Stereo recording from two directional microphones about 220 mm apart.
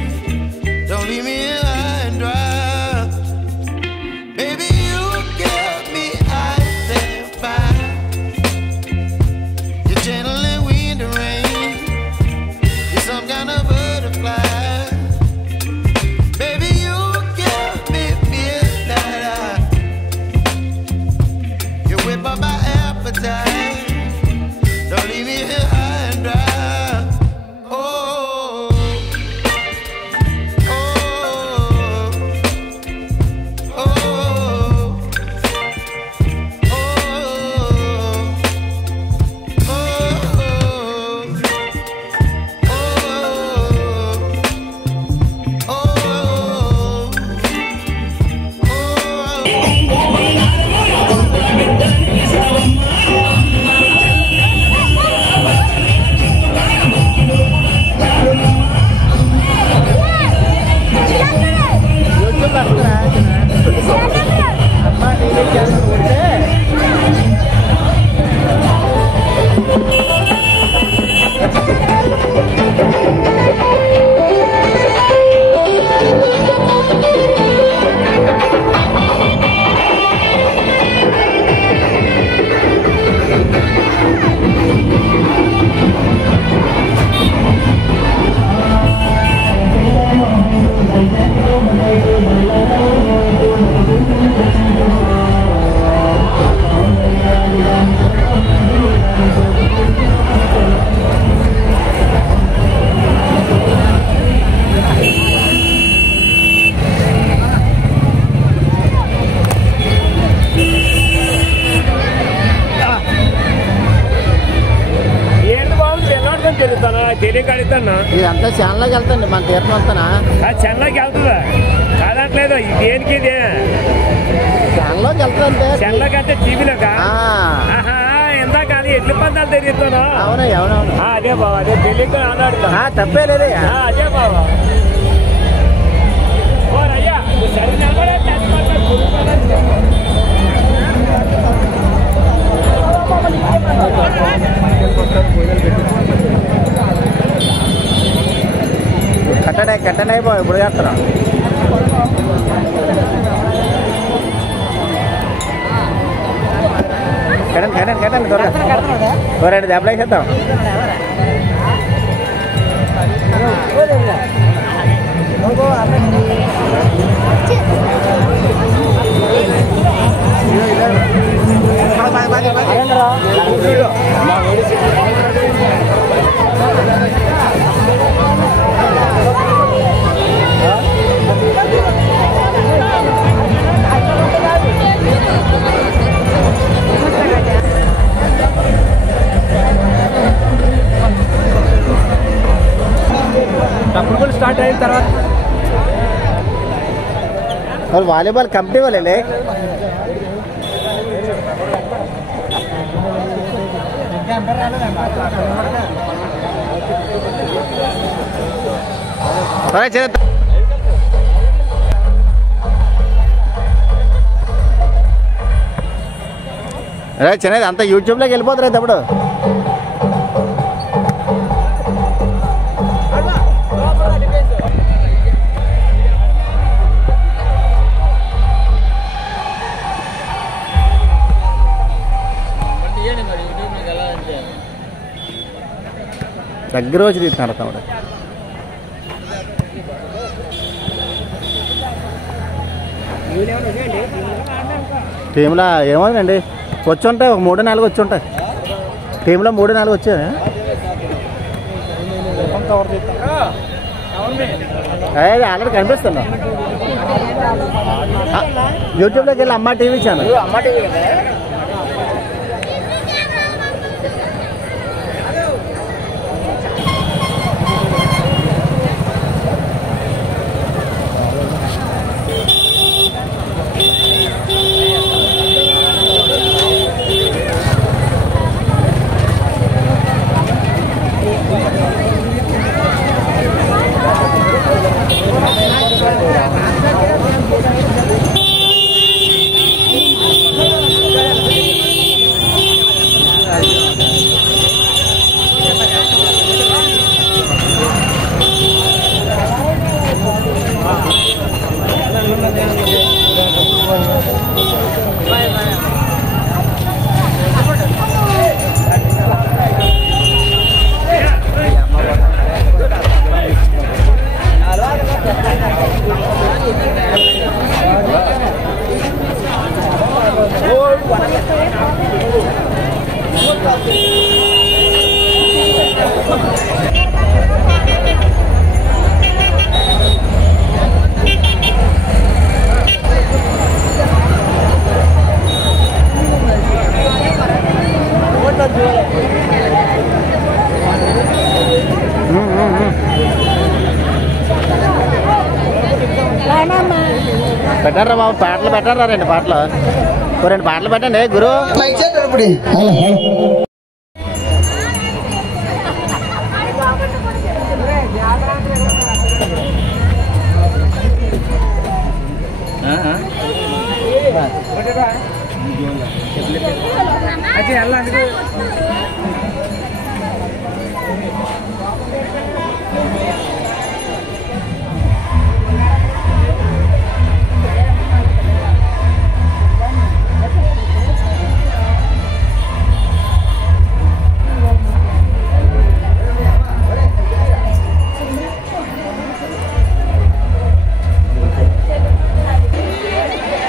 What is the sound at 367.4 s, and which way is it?
Speech, 50° left (ahead or behind).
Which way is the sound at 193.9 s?
5° left (ahead or behind).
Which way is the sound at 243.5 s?
30° left (ahead or behind).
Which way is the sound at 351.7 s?
25° right (ahead or behind).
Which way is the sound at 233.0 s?
50° left (ahead or behind).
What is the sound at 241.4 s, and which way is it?
Vehicle, 50° right (ahead or behind).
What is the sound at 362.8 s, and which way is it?
Jingle bell, 40° right (ahead or behind).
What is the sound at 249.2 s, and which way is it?
Speech, 10° left (ahead or behind).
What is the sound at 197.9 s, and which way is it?
Speech, 15° left (ahead or behind).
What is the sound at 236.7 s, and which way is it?
Speech, 10° left (ahead or behind).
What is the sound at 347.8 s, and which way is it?
Speech, 5° left (ahead or behind).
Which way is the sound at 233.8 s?
45° left (ahead or behind).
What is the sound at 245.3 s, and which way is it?
Speech, 5° left (ahead or behind).